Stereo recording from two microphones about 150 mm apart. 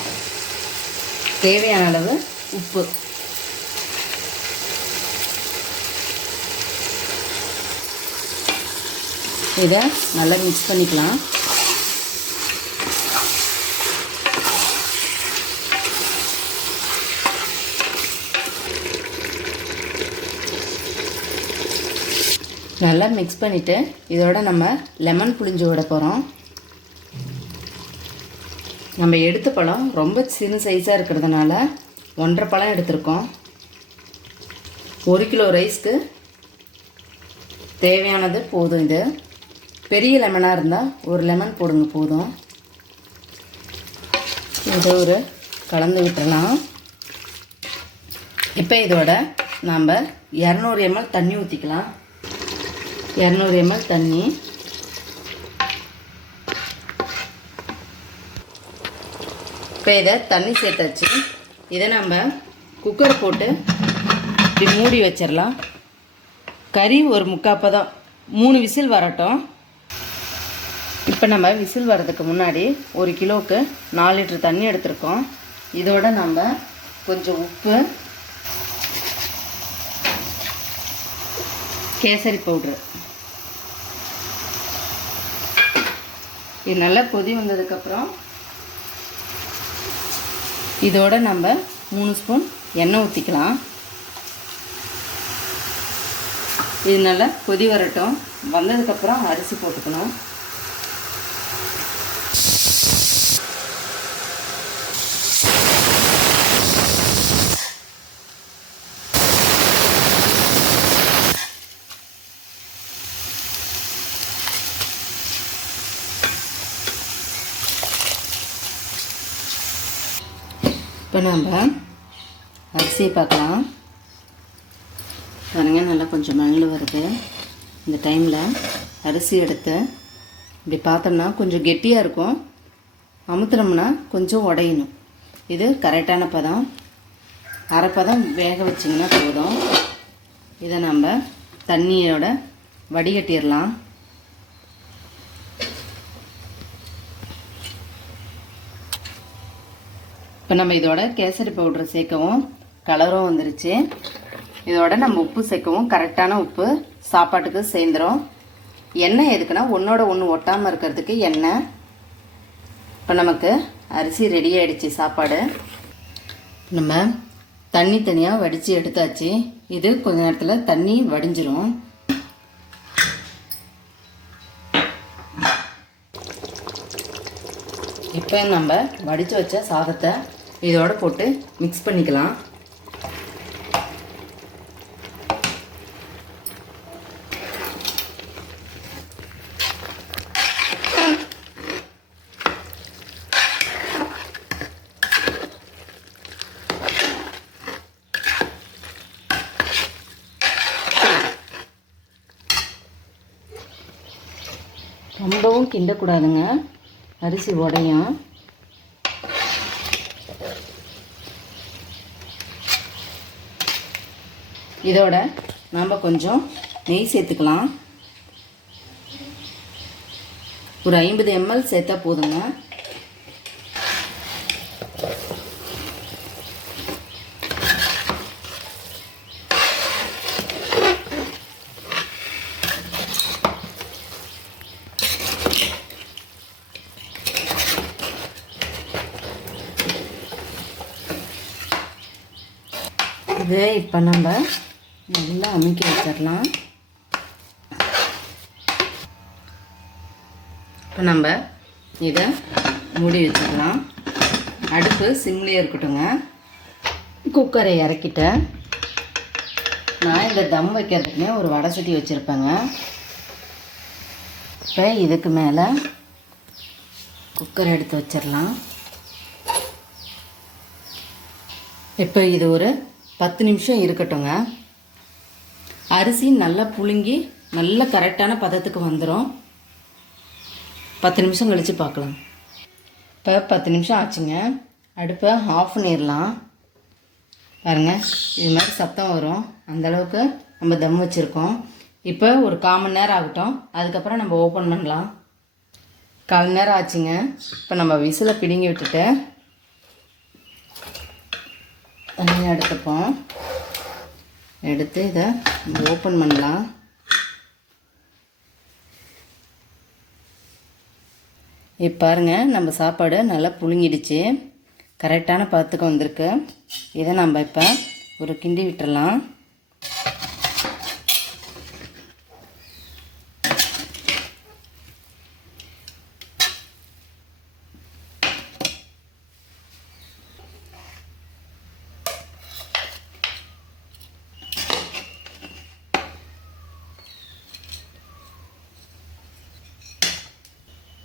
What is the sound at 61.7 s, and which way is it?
A woman's voice, 45° left (ahead or behind).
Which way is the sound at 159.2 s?
20° left (ahead or behind).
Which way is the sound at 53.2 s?
40° left (ahead or behind).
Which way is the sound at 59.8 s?
20° left (ahead or behind).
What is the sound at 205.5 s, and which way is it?
A woman's voice, 35° left (ahead or behind).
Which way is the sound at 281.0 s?
30° left (ahead or behind).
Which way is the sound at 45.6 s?
30° left (ahead or behind).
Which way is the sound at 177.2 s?
15° right (ahead or behind).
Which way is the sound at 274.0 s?
10° right (ahead or behind).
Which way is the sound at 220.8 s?
40° left (ahead or behind).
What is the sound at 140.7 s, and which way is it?
A woman's voice, 50° left (ahead or behind).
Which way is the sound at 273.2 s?
50° right (ahead or behind).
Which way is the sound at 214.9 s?
50° left (ahead or behind).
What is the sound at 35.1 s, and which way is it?
Speech, 40° left (ahead or behind).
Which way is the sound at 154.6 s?
5° right (ahead or behind).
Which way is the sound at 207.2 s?
25° left (ahead or behind).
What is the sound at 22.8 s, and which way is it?
Speech, 45° left (ahead or behind).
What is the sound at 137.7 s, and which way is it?
A woman's voice, 55° left (ahead or behind).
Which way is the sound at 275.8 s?
45° left (ahead or behind).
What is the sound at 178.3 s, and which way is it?
Speech, 35° left (ahead or behind).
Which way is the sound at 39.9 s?
25° left (ahead or behind).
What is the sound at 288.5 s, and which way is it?
Speech, 60° left (ahead or behind).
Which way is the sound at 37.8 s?
25° left (ahead or behind).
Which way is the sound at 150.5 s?
35° left (ahead or behind).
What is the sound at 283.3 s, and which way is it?
Speech, 50° left (ahead or behind).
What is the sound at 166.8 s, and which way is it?
A woman's voice, 25° left (ahead or behind).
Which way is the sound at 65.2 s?
45° left (ahead or behind).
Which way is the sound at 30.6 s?
40° left (ahead or behind).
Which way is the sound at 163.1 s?
20° left (ahead or behind).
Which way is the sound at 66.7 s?
45° left (ahead or behind).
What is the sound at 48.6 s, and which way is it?
Speech, 30° left (ahead or behind).